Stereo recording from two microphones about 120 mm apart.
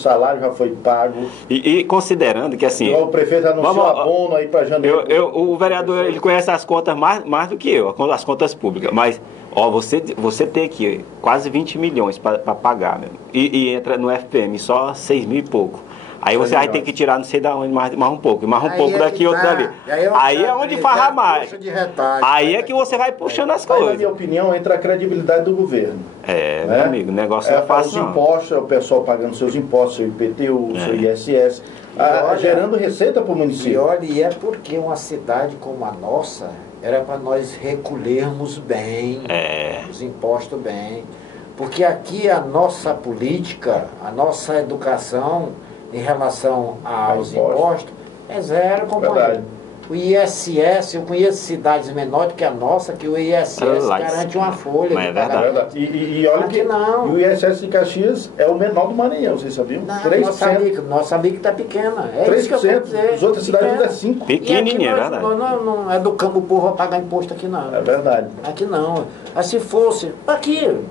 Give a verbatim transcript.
O salário já foi pago. E, e considerando que assim... O prefeito anunciou vamos, abono aí para janeiro. Eu, eu, o vereador, ele conhece as contas mais, mais do que eu, as contas públicas. Mas, ó, você, você tem aqui quase vinte milhões para pagar, meu. E, e entra no F P M só seis mil e pouco. Aí você vai ter que tirar não sei da onde, mais, mais um pouco, mais um aí pouco é daqui, outro dali. Aí é, aí é onde farra mais. Retalho, aí é que você vai puxando as coisas. Aí, na minha opinião, entra a credibilidade do governo. É, né? Meu amigo, o negócio é, não é fácil. Os não. impostos, o pessoal pagando seus impostos, seu I P T U, é. seu I S S, a, olha, gerando receita para o município. E olha, e é porque uma cidade como a nossa, era para nós recolhermos bem, é. os impostos bem. Porque aqui a nossa política, a nossa educação em relação aos impostos é zero, companheiro. O I S S, eu conheço cidades menores que a nossa, que o I S S garante uma folha. Mas é verdade. E, e, e olha que não. O I S S de Caxias é o menor do Maranhão, vocês sabiam? Não, três por cento. Nós sabíamos que está pequena. É três por cento. Isso que eu quero dizer. As outras cidades tudo é cinco por cento. Pequenininha, é verdade. Nós não, não educamos o povo a pagar imposto aqui, não. É verdade. Aqui não. Mas se fosse, aqui...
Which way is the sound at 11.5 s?
10° left (ahead or behind).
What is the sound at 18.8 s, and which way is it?
A man's voice, 35° left (ahead or behind).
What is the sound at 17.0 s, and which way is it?
A man's voice, 15° left (ahead or behind).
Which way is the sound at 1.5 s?
10° left (ahead or behind).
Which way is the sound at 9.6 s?
20° left (ahead or behind).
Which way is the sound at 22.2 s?
10° left (ahead or behind).